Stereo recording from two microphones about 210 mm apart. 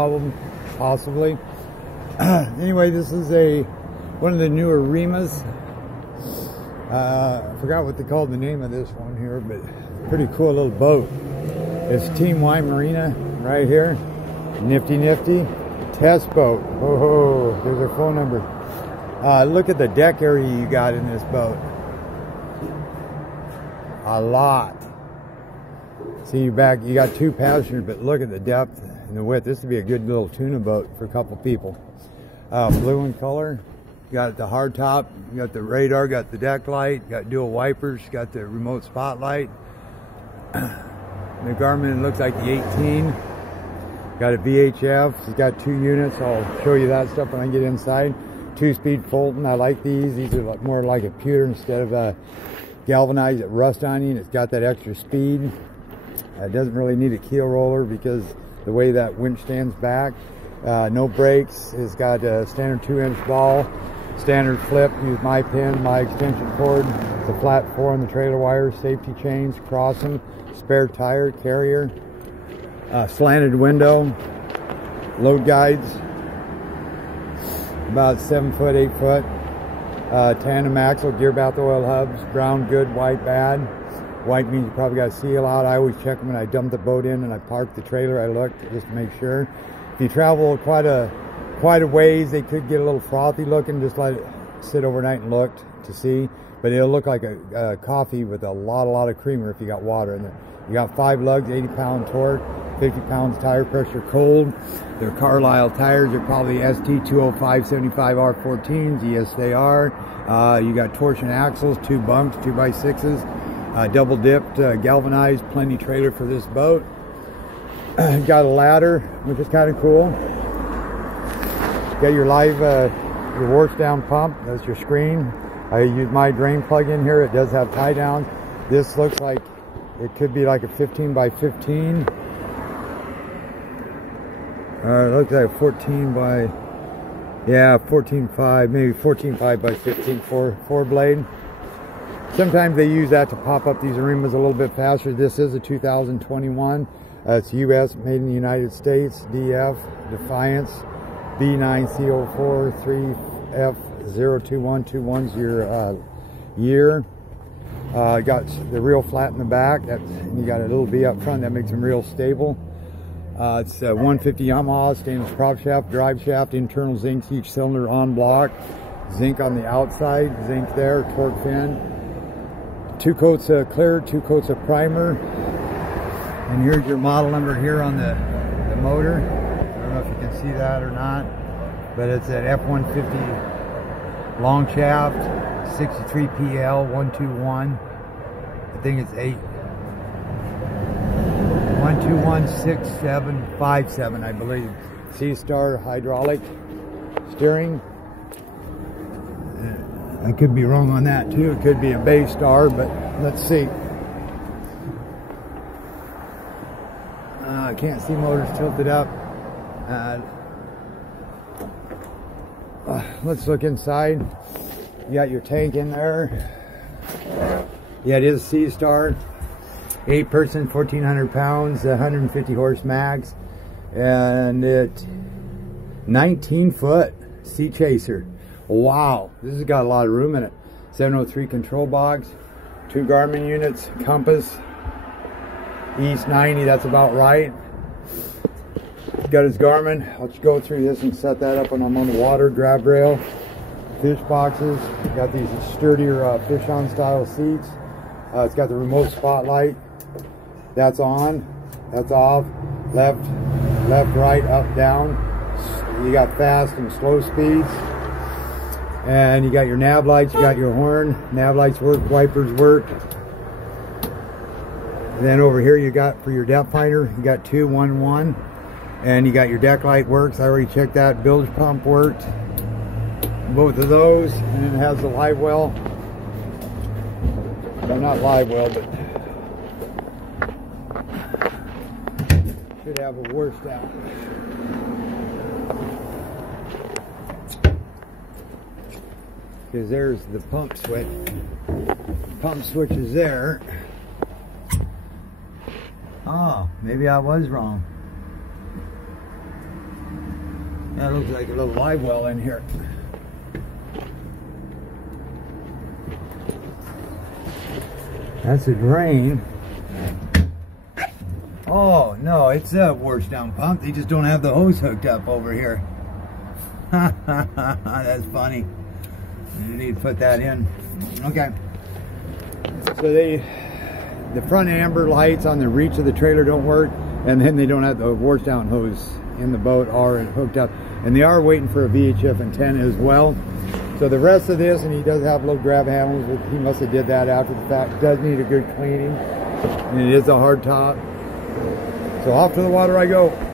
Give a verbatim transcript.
Problem, possibly. Anyway, this is a one of the newer Rimas. Uh, I forgot what they called the name of this one here, but pretty cool little boat. It's Team Y Marina right here. Nifty, nifty. Test boat. Oh, there's our phone number. Uh, look at the deck area you got in this boat. A lot. See your back, you got two passengers, but look at the depth and the width. This would be a good little tuna boat for a couple people. Uh, blue in color. You got the hard top, you got the radar, got the deck light, got dual wipers, got the remote spotlight. The Garmin looks like the eighteen. Got a V H F, it's got two units. I'll show you that stuff when I get inside. Two-speed Fulton, I like these. These are like, more like a pewter instead of a galvanized that rust on you. It's got that extra speed. Uh, it doesn't really need a keel roller because the way that winch stands back. Uh, no brakes. It's got a standard two inch ball, standard flip. Use my pin, my extension cord. It's a flat four on the trailer wire, safety chains, crossing, spare tire, carrier, uh, slanted window, load guides, about seven foot, eight foot, uh, tandem axle, gear bath oil hubs, brown good, white bad. White means you probably got a seal out. I always check them when I dump the boat in and I park the trailer. I look just to make sure. If you travel quite a quite a ways, they could get a little frothy looking. Just let it sit overnight and look to see. But it'll look like a, a coffee with a lot, a lot of creamer if you got water in there. You got five lugs, eighty pound torque, fifty pounds tire pressure cold. They're Carlisle tires. They're probably S T two oh five seventy-five R fourteens. Yes, they are. Uh, you got torsion axles, two bunks, two by sixes. Uh, double dipped, uh, galvanized, plenty trailer for this boat. Uh, got a ladder, which is kind of cool. Got your live, uh, your wash down pump. That's your screen. I use my drain plug in here. It does have tie down. This looks like it could be like a fifteen by fifteen. Uh, it looks like a fourteen by, yeah, fourteen five, maybe fourteen five by fifteen, four, four blade. Sometimes they use that to pop up these Rimas a little bit faster. This is a two thousand twenty-one. Uh, it's U S, made in the United States. D F, Defiance, B nine C zero four three F zero two one two one's your uh, year. Uh, got the real flat in the back. That's, and you got a little B up front. That makes them real stable. Uh, it's a one fifty Yamaha, stainless prop shaft, drive shaft, internal zinc, each cylinder on block. Zinc on the outside, zinc there, torque fin. Two coats of clear, two coats of primer. And here's your model number here on the, the motor. I don't know if you can see that or not, but it's an F one fifty long shaft, sixty-three P L one two one. I think it's eight. one two one six seven five seven, I believe. C-Star hydraulic steering. I could be wrong on that too. It could be a Baystar, but let's see. Uh, I can't see motors tilted up. Uh, uh, let's look inside. You got your tank in there. Yeah, it is C-Star. Eight person, fourteen hundred pounds, one hundred fifty horse max, and it nineteen foot Sea Chaser. Wow, this has got a lot of room in it. seven oh three control box, two Garmin units, compass, East ninety, that's about right. Got his Garmin. I'll just go through this and set that up when I'm on the water. Grab rail, fish boxes. Got these sturdier uh, fish on style seats. Uh, it's got the remote spotlight. That's on, that's off, left, left, right, up, down. You got fast and slow speeds. And you got your nav lights, you got your horn. Nav lights work, wipers work. And then over here you got for your depth finder, you got two, one, one. And you got your deck light works. I already checked that. Bilge pump worked. Both of those. And it has the live well. Well, not live well, but should have a worse down. Because there's the pump switch. Pump switch is there. Oh, maybe I was wrong. That looks like a little live well in here. That's a drain. Oh, no, it's a wash down pump. They just don't have the hose hooked up over here. That's funny. You need to put that in. Okay. So they, the front amber lights on the reach of the trailer don't work, and then they don't have the wash down hose in the boat are hooked up. And they are waiting for a V H F antenna as well. So the rest of this, and he does have low grab handles, but he must have did that after the fact. It does need a good cleaning, and it is a hard top. So off to the water I go.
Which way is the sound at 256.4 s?
45° left (ahead or behind).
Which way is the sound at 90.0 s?
15° left (ahead or behind).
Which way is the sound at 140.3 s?
30° left (ahead or behind).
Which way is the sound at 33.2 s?
15° left (ahead or behind).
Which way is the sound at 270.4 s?
45° left (ahead or behind).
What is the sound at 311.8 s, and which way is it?
Speech, 50° left (ahead or behind).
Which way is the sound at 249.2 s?
40° left (ahead or behind).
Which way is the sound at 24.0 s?
15° left (ahead or behind).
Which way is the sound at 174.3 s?
45° left (ahead or behind).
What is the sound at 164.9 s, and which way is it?
Speech, 45° left (ahead or behind).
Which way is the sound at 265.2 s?
40° left (ahead or behind).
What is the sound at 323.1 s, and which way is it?
Speech, 25° left (ahead or behind).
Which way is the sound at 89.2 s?
30° left (ahead or behind).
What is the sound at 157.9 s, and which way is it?
Speech, 40° left (ahead or behind).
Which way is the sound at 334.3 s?
35° left (ahead or behind).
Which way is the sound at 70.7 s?
35° left (ahead or behind).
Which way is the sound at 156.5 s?
25° left (ahead or behind).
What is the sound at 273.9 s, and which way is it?
Speech, 35° left (ahead or behind).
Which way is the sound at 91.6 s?
15° left (ahead or behind).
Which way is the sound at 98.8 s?
20° left (ahead or behind).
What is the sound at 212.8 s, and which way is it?
Speech, 5° left (ahead or behind).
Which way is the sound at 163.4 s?
30° left (ahead or behind).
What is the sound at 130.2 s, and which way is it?
Speech, 15° left (ahead or behind).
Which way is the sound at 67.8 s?
15° left (ahead or behind).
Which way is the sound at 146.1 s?
30° left (ahead or behind).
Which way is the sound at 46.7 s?
Centre (ahead or behind).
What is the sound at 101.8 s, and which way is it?
Speech, 35° left (ahead or behind).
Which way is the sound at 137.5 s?
45° left (ahead or behind).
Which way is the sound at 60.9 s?
20° left (ahead or behind).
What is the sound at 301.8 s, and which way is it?
A man's voice, 45° left (ahead or behind).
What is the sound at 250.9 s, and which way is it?
A man's voice, 30° left (ahead or behind).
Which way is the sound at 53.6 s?
20° left (ahead or behind).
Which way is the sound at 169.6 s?
10° left (ahead or behind).